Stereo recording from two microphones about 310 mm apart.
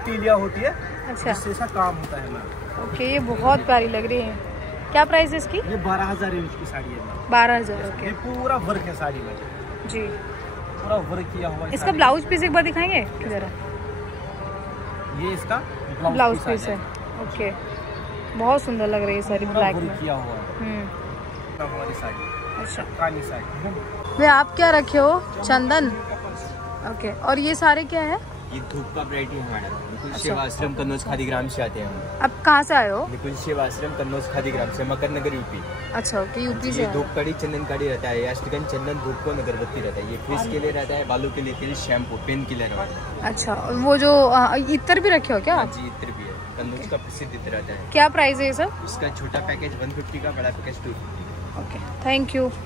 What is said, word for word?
तीलिया होती है, अच्छा, इससे ऐसा काम होता है मैम। ओके, ये बहुत प्यारी लग रही है। क्या प्राइस है इसकी? ये बारह हजार इंच की साड़ी है। बारह हजार ओके। ये पूरा वर्क है साड़ी में जी, पूरा वर्क किया हुआ है। इसका ब्लाउज पीस एक बार दिखाएंगे जरा? ये इसका ब्लाउज पीस है। ओके, बहुत सुंदर लग रही है साड़ी, ब्लैक में किया हुआ है हमारी साड़ी। अच्छा, काली साड़ी। वे आप क्या रखे हो? चंदन। ओके, और ये सारे क्या है? ये धूप का वैरायटी है मैडम। शिवाश्रम कन्नौज खादी ग्राम से आते हैं हम। आप कहाँ से आए हो? बिल्कुल शिवाश्रम कन्नौज खादी ग्राम से, मकर नगर यूपी। अच्छा, ओके, यूपी से। धूप कड़ी चंदन कड़ी रहता है, अष्टगंध चंदन धूप को अगरबत्ती रहता है। ये फेस के लिए रहता है, बालों के लिए तेल, शैम्पू, पेन के लिए रहता है। अच्छा, वो जो इत्र भी रखे हो क्या? जी, इत्र भी है, कन्नौज का प्रसिद्ध इत्र रहता है। क्या प्राइस है ये सब? इसका छोटा पैकेज वन फिफ्टी का, बड़ा package to fifty. Okay, thank you.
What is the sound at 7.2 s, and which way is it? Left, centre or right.
Speech, centre.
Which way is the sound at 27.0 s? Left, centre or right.
Centre.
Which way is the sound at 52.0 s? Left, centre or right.
Centre.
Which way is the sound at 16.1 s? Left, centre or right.
Centre.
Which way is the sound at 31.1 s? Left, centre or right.
Centre.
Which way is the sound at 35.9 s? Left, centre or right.
Centre.